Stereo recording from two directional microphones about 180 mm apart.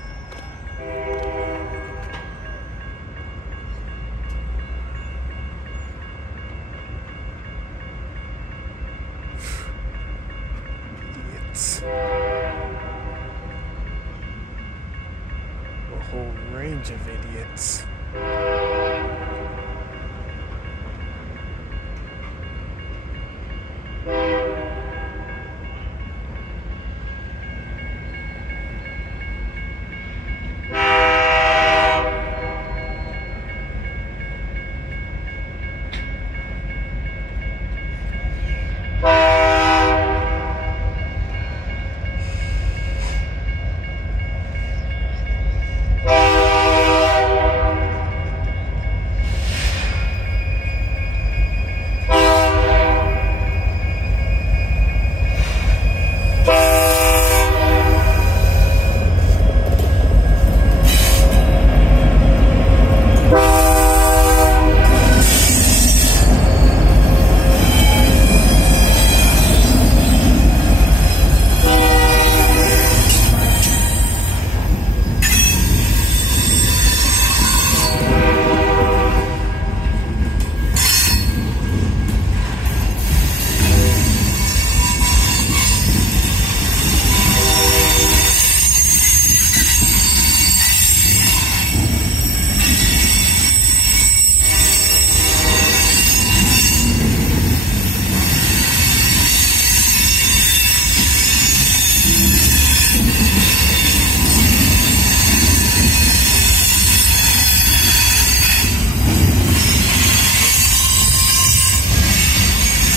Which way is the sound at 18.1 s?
50° right (ahead or behind).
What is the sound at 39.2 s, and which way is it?
Train, 10° left (ahead or behind).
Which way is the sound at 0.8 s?
50° right (ahead or behind).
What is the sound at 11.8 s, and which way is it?
Train, 50° right (ahead or behind).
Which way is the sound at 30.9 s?
Centre (ahead or behind).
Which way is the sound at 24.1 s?
50° right (ahead or behind).